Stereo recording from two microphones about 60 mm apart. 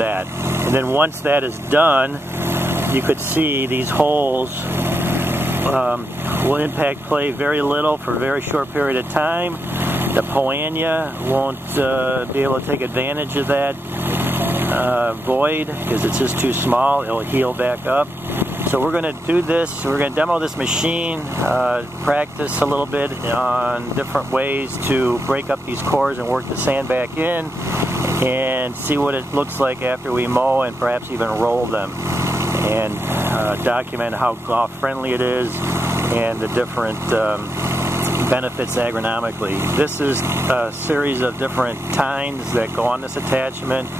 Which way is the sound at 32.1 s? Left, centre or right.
Right.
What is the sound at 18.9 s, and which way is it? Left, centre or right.
Speech, right.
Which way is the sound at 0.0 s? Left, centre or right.
Right.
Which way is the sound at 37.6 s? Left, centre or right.
Right.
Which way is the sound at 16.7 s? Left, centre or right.
Right.